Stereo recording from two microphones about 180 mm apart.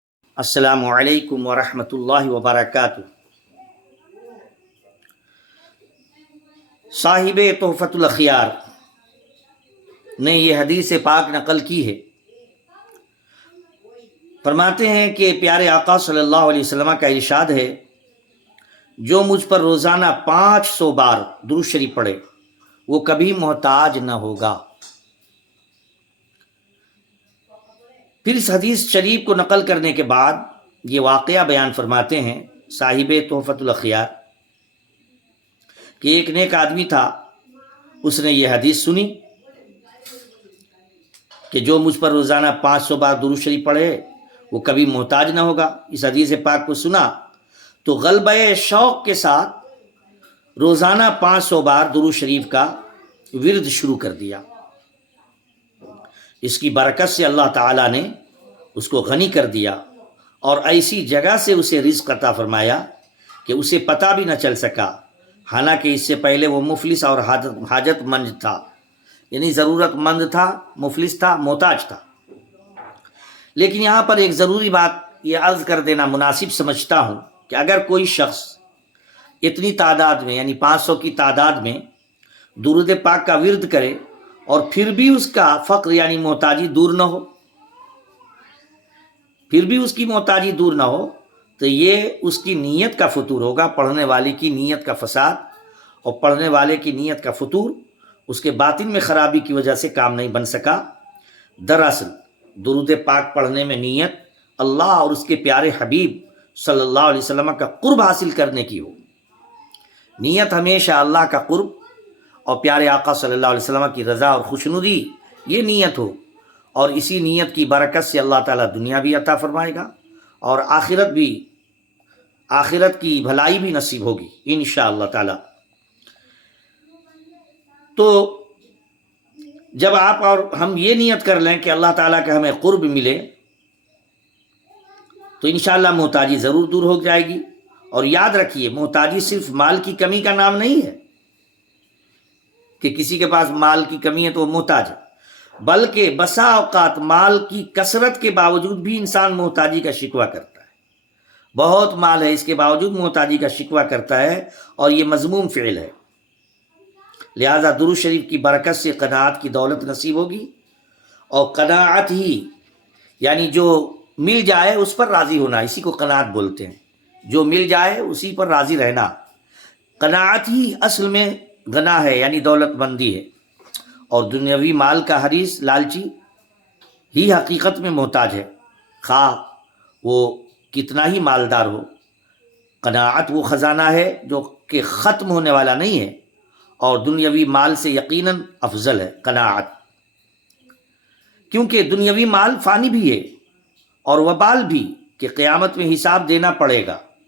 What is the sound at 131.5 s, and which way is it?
A man's voice, 15° right (ahead or behind).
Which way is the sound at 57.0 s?
20° right (ahead or behind).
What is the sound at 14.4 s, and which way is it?
Speech, 20° right (ahead or behind).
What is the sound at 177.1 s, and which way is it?
A man's voice, 20° right (ahead or behind).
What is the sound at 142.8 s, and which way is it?
A man's voice, 15° right (ahead or behind).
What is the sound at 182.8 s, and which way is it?
Speech, 20° right (ahead or behind).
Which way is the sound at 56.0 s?
20° right (ahead or behind).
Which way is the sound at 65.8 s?
20° right (ahead or behind).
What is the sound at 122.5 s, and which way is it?
Speech, 15° right (ahead or behind).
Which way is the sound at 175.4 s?
20° right (ahead or behind).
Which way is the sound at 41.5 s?
20° right (ahead or behind).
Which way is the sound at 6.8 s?
20° right (ahead or behind).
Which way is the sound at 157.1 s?
15° right (ahead or behind).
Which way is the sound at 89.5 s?
20° right (ahead or behind).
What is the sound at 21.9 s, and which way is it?
A man's voice, 20° right (ahead or behind).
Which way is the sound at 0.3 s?
20° right (ahead or behind).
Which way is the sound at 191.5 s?
15° right (ahead or behind).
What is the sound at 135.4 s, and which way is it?
A man's voice, 20° right (ahead or behind).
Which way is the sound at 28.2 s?
20° right (ahead or behind).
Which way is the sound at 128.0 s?
20° right (ahead or behind).